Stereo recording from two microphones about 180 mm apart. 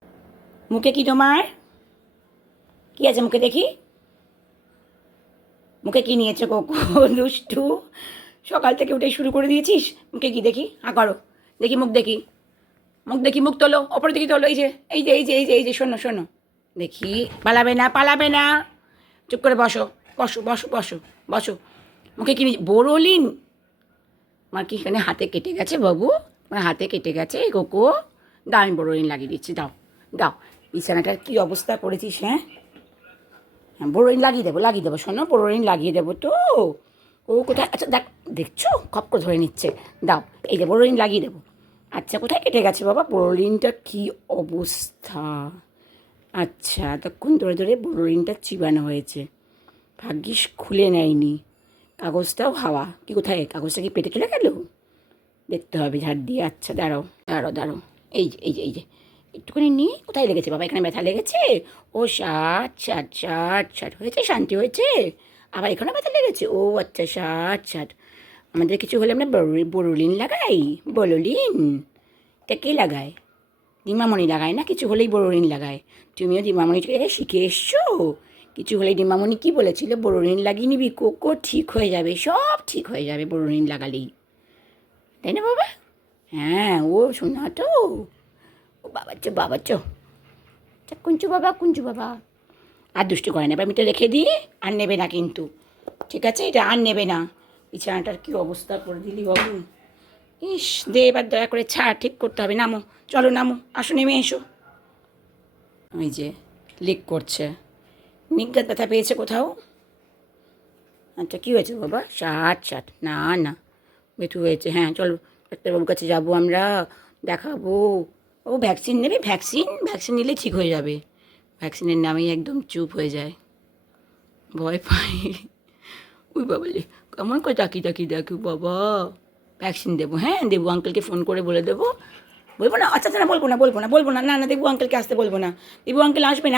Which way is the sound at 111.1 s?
10° left (ahead or behind).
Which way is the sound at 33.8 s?
15° left (ahead or behind).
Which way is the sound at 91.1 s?
10° left (ahead or behind).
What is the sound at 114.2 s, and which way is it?
Speech, 10° left (ahead or behind).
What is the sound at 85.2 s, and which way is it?
Speech, 5° left (ahead or behind).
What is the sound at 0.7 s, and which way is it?
Speech, 10° left (ahead or behind).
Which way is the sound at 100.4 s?
Centre (ahead or behind).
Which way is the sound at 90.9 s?
10° left (ahead or behind).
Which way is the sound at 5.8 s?
10° left (ahead or behind).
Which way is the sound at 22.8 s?
5° left (ahead or behind).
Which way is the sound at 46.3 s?
15° left (ahead or behind).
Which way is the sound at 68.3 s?
10° left (ahead or behind).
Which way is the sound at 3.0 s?
10° left (ahead or behind).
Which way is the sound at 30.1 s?
10° left (ahead or behind).